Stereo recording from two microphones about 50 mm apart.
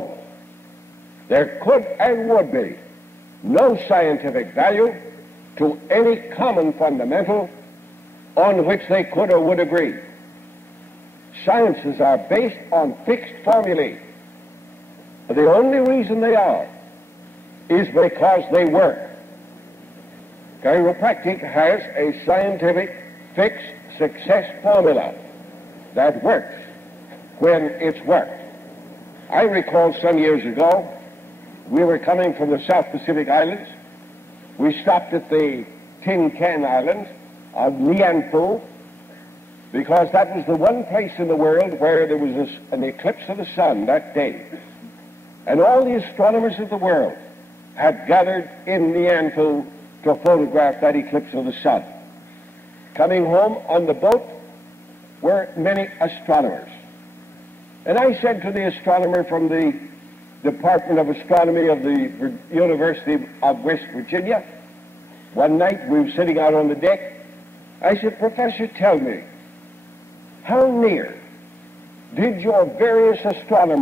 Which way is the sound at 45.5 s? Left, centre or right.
Left.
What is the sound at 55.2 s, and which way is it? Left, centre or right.
A man's voice, left.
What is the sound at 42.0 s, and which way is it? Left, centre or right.
A man's voice, left.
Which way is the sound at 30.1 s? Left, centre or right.
Left.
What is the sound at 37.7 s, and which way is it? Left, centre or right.
A man's voice, left.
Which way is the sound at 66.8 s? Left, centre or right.
Left.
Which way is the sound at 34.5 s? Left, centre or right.
Left.